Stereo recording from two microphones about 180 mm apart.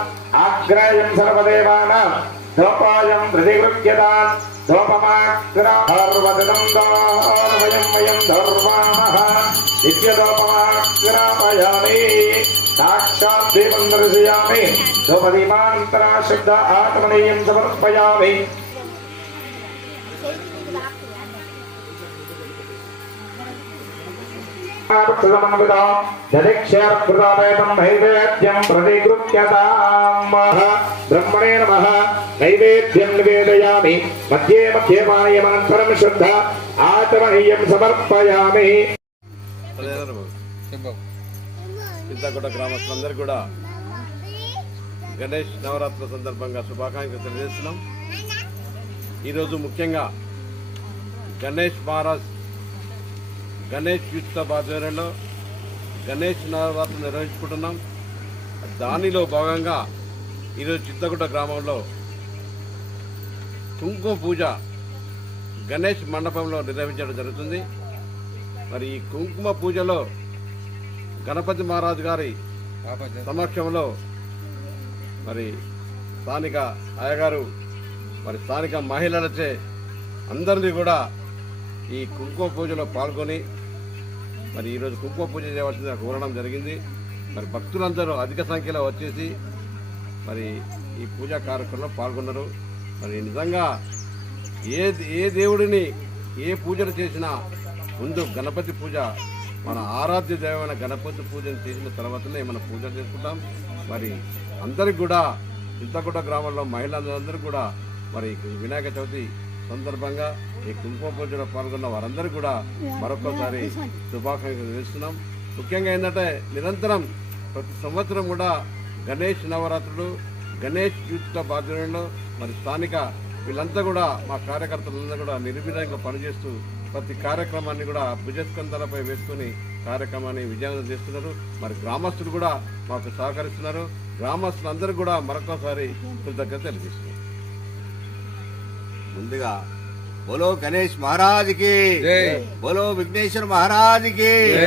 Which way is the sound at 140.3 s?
5° left (ahead or behind).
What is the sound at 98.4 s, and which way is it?
Speech, 5° right (ahead or behind).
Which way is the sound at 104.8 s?
5° right (ahead or behind).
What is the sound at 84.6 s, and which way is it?
Speech, centre (ahead or behind).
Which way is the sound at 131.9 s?
5° right (ahead or behind).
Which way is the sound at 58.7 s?
Centre (ahead or behind).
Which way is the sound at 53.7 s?
5° right (ahead or behind).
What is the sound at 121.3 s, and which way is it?
A man's voice, 5° right (ahead or behind).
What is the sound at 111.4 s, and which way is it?
A man's voice, 10° right (ahead or behind).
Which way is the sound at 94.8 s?
5° right (ahead or behind).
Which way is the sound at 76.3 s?
5° right (ahead or behind).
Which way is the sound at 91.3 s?
10° right (ahead or behind).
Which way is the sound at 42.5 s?
40° right (ahead or behind).